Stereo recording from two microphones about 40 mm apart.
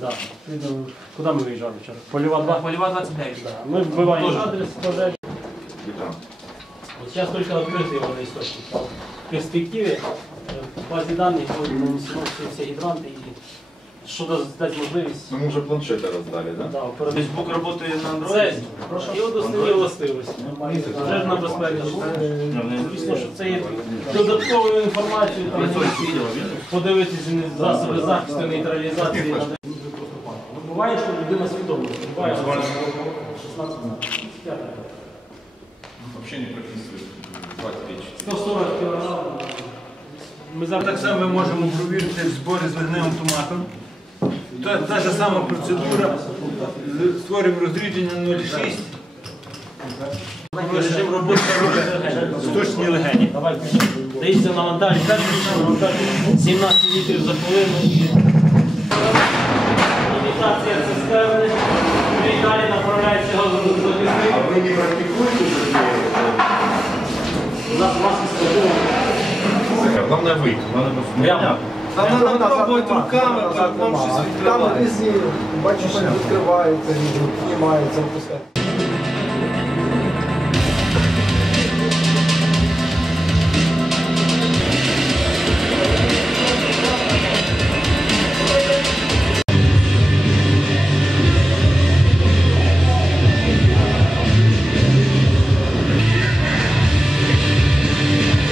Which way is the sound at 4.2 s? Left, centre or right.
Centre.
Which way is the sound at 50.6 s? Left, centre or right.
Centre.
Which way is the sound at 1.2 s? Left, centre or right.
Centre.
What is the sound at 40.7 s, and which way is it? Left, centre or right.
Speech, centre.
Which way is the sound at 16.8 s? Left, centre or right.
Centre.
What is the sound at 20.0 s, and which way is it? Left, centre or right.
A man's voice, centre.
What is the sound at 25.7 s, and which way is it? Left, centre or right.
A man's voice, centre.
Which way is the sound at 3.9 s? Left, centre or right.
Centre.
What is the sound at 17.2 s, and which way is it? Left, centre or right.
Speech, centre.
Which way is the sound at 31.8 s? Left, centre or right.
Centre.